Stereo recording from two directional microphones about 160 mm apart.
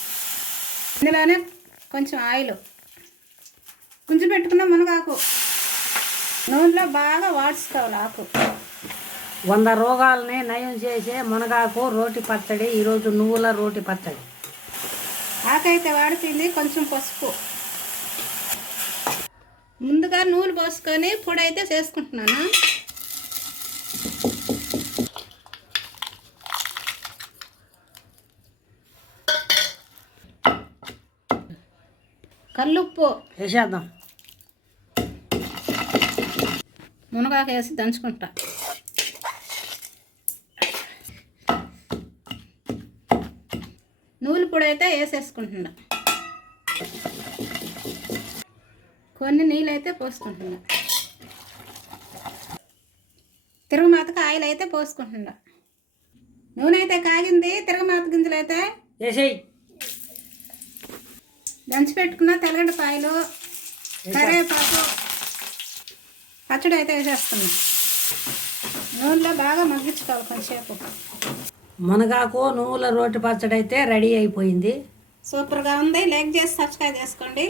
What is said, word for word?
ఇందులోనే కొంచెం ఆయిల్, గుంజు పెట్టుకున్న మునగాకు నూనెలో బాగా వాడుకోవాలి. ఆకు వంద రోగాలని నయం చేసే మునగాకు రోటి పచ్చడి. ఈరోజు నువ్వుల రోటి పచ్చడి. ఆకైతే వాడుతుంది. కొంచెం పసుపు, ముందుగా నూనె పోసుకొని పొడి అయితే చేసుకుంటున్నాను. కల్లుప్పు వేసేద్దాం. మునగాకు వేసి దంచుకుంటా. నూనె పొడి అయితే వేసేసుకుంటున్నా. కొన్ని నీళ్ళు అయితే పోసుకుంటున్నా. తిరగమాతకు ఆయిల్ అయితే పోసుకుంటున్నా. నూనె అయితే కాగింది. తిరగమాత గింజలు అయితే వేసేయి. దంచి పెట్టుకున్న తెల్లగడ్డపాయలు, కరివేపాకు, పచ్చడి అయితే వేసేస్తున్నాం. నూనెలో బాగా మగ్గించుకోవాలి కొంచెంసేపు. మునగాకు నువ్వుల రోటి పచ్చడి అయితే రెడీ అయిపోయింది. సూపర్గా ఉంది. లైక్ చేసి సబ్స్క్రైబ్ చేసుకోండి.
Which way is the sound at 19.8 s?
65° right (ahead or behind).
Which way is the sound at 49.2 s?
75° right (ahead or behind).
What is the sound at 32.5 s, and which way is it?
Speech, 55° right (ahead or behind).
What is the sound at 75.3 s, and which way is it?
A woman's voice, 45° right (ahead or behind).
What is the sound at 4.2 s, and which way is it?
Speech, 90° right.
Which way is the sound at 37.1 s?
90° right.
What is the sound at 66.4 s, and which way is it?
Speech, 70° right (ahead or behind).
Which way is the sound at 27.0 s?
10° right (ahead or behind).